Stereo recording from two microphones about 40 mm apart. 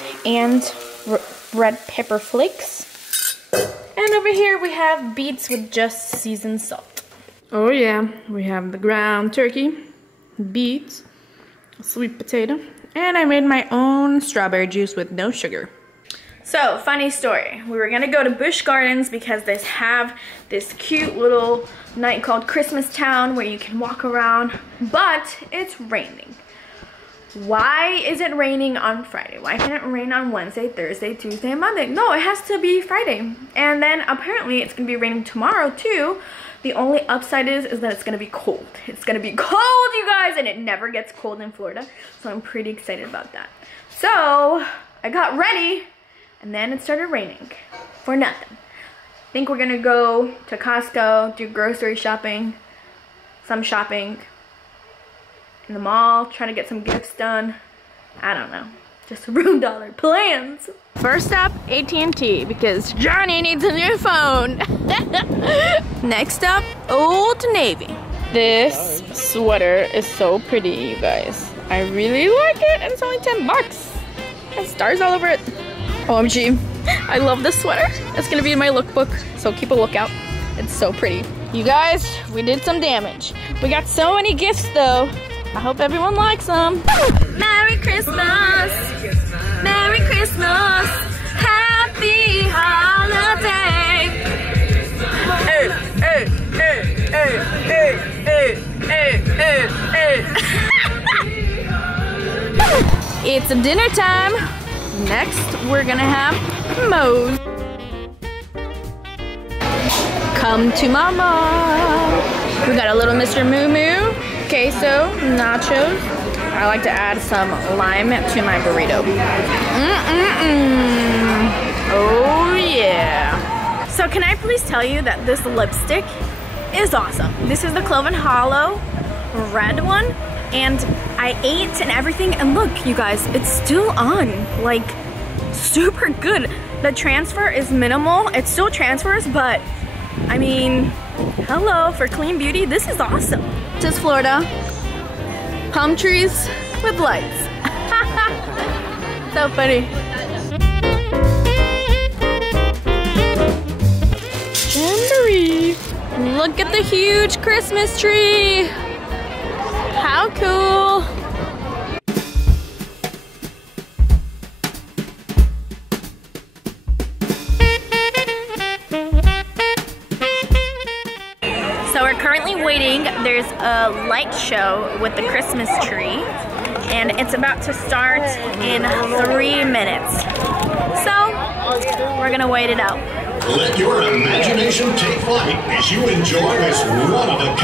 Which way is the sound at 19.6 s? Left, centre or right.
Left.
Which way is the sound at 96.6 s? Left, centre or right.
Centre.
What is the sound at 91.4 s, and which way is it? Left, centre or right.
Music, centre.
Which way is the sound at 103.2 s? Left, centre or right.
Centre.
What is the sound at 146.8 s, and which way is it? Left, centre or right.
Music, centre.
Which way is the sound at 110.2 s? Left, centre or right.
Centre.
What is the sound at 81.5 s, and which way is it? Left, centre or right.
Speech, centre.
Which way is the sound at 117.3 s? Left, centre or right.
Centre.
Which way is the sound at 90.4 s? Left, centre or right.
Left.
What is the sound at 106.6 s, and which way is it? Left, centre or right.
Music, right.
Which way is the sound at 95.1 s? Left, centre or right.
Left.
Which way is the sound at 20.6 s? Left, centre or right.
Left.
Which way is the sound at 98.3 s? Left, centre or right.
Centre.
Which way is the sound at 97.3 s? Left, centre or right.
Left.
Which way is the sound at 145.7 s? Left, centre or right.
Centre.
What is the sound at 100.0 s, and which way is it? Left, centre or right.
Music, left.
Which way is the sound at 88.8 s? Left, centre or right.
Left.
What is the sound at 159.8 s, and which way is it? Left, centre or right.
Hubbub, centre.